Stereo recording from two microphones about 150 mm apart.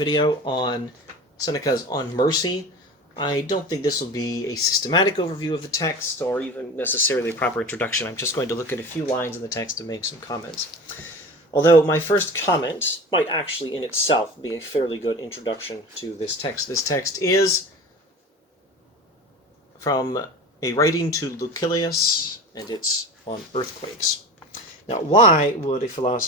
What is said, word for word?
video on Seneca's On Mercy. I don't think this will be a systematic overview of the text or even necessarily a proper introduction. I'm just going to look at a few lines in the text and make some comments. Although my first comment might actually in itself be a fairly good introduction to this text. This text is from a writing to Lucilius, and it's on earthquakes. Now, why would a philosopher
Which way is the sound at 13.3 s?
30° left (ahead or behind).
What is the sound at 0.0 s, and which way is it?
Speech, 30° left (ahead or behind).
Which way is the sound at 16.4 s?
20° left (ahead or behind).